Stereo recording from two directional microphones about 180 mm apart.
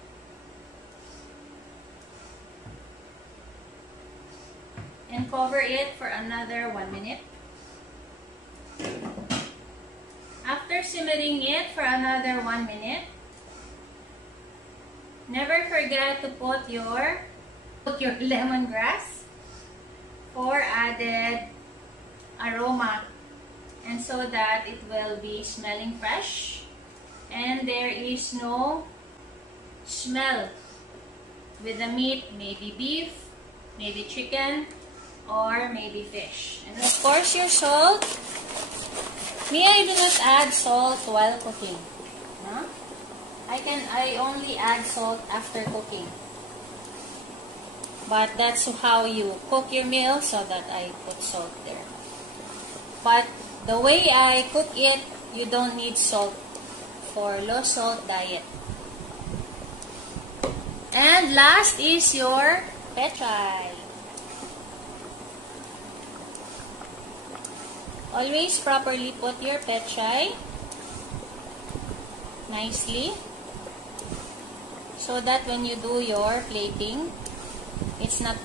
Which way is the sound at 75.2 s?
25° right (ahead or behind).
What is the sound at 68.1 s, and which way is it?
A woman's voice, 25° right (ahead or behind).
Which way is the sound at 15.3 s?
10° right (ahead or behind).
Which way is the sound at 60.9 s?
10° right (ahead or behind).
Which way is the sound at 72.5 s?
30° right (ahead or behind).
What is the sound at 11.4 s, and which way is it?
A woman's voice, 10° right (ahead or behind).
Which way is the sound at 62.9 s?
25° right (ahead or behind).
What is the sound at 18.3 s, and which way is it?
A woman's voice, 10° right (ahead or behind).